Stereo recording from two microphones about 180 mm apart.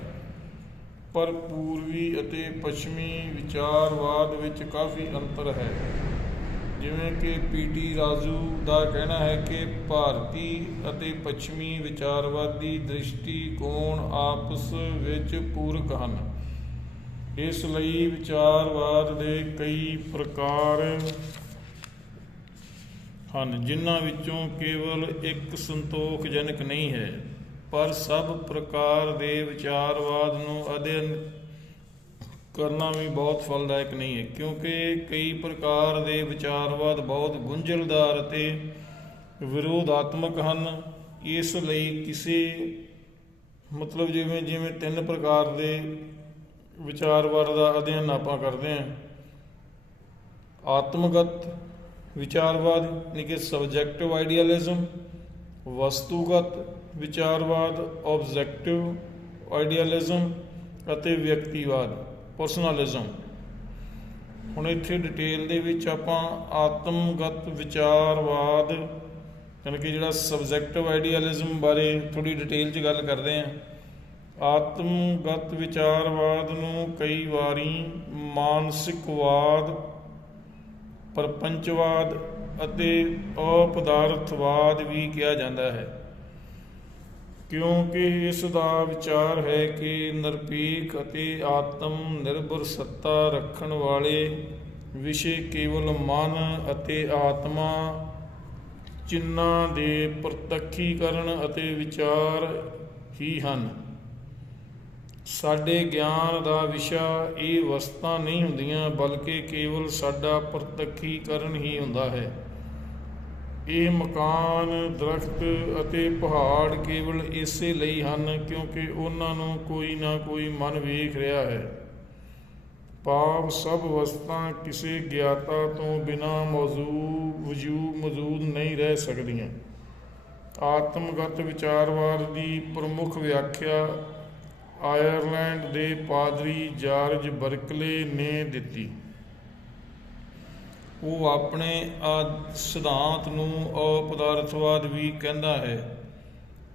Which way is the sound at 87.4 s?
20° right (ahead or behind).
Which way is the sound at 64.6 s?
15° right (ahead or behind).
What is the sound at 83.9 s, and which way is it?
Mantra, 20° right (ahead or behind).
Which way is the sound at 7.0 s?
35° left (ahead or behind).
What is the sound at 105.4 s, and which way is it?
Mantra, 15° right (ahead or behind).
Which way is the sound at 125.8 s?
15° right (ahead or behind).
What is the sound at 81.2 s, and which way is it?
Mantra, 20° right (ahead or behind).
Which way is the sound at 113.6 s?
15° right (ahead or behind).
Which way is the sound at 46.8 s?
20° right (ahead or behind).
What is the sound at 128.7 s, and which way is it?
Mantra, 15° right (ahead or behind).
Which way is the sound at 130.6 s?
15° right (ahead or behind).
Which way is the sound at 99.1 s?
20° right (ahead or behind).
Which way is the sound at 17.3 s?
35° left (ahead or behind).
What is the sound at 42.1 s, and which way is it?
A man's voice, 20° right (ahead or behind).